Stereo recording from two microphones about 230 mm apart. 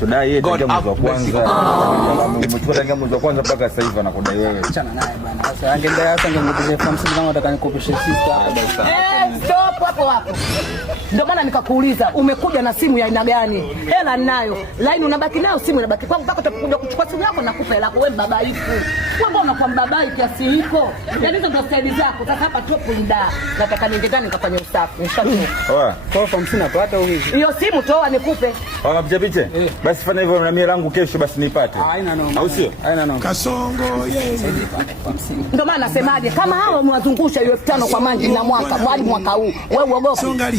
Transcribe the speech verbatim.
Tudai yeye tangia mwezi wa kwanza. Umechukua tangia mwezi wa kwanza mpaka sasa hivi anakudai wewe. Achana naye bwana. Sasa angeendea hata angemkopesha elfu hamsini kama nataka nikopeshe sister. Eh, stop hapo hapo. Ndio maana nikakuuliza umekuja na simu ya aina gani? Hela ninayo. Line unabaki nayo, simu inabaki kwangu mpaka utakuja kuchukua simu yako na kupa hela yako wewe babaifu. Wewe mbona unakuwa mbabai kiasi hiko? Yaani hizo ndio style zako. Sasa hapa top nda. Nataka niende ndani nikafanye usafi. Nishatoka. Oa. Kwa elfu hamsini napata ulizi. Hiyo simu toa nikupe. Wala picha picha. Basi fanya hivyo na mimi langu kesho basi nipate. Haina noma. Au sio? Haina noma. Kasongo yeye. Ndio maana nasemaje kama hao mwazungusha hiyo elfu tano kwa manji na mwaka mwali mwaka huu. Wewe uogope.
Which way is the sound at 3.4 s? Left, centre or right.
Centre.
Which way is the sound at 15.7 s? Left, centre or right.
Centre.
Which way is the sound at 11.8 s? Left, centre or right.
Centre.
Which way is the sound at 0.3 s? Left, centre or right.
Centre.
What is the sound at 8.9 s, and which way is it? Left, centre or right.
Speech, left.